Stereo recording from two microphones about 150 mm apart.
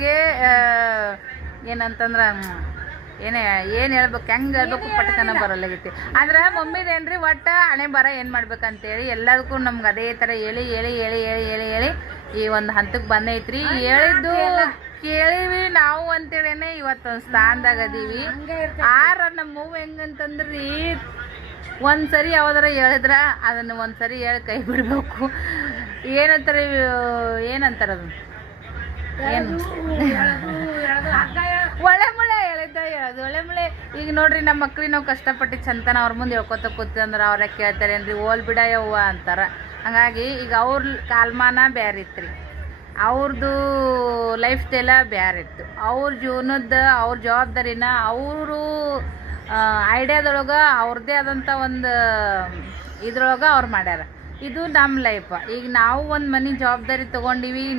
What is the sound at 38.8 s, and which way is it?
A child's voice, 10° left (ahead or behind).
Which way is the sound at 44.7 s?
30° left (ahead or behind).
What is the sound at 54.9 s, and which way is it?
Speech, 35° left (ahead or behind).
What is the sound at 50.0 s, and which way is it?
Speech, 35° left (ahead or behind).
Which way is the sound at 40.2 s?
30° left (ahead or behind).